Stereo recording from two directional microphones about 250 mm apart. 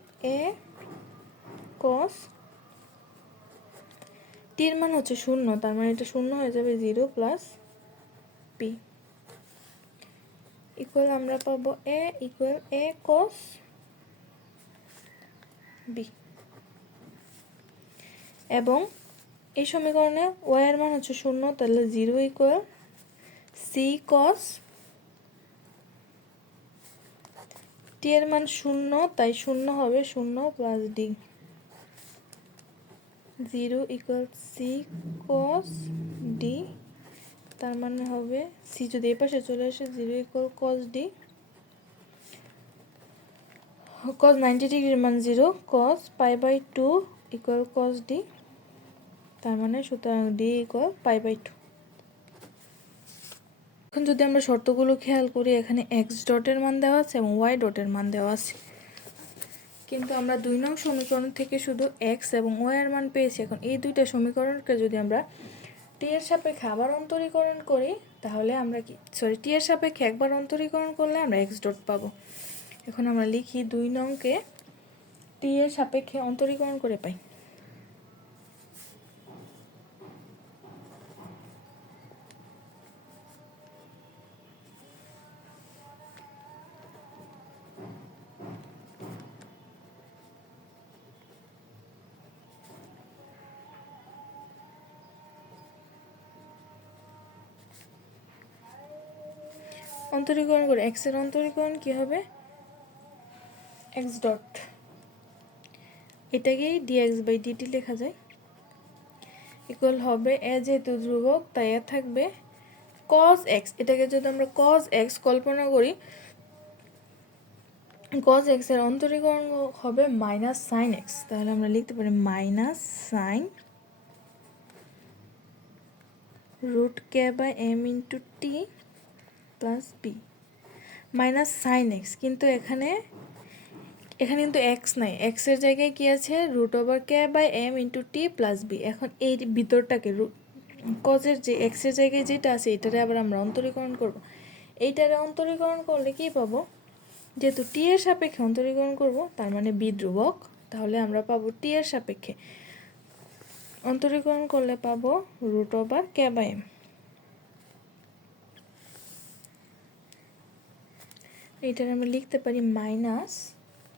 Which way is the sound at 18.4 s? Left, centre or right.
Left.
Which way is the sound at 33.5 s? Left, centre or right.
Left.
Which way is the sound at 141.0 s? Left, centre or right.
Left.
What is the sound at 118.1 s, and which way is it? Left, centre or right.
A woman's voice, left.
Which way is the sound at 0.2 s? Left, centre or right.
Left.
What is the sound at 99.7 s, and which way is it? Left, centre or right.
A woman's voice, left.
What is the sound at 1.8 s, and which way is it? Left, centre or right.
Speech, left.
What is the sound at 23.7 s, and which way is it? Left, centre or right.
A woman's voice, left.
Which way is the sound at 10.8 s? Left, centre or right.
Left.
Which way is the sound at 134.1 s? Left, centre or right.
Left.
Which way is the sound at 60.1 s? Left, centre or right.
Left.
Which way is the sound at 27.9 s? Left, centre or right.
Left.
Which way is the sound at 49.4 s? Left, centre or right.
Left.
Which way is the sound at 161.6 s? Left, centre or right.
Left.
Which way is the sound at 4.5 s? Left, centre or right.
Left.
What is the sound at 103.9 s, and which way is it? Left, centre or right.
A woman's voice, left.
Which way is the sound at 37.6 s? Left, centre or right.
Left.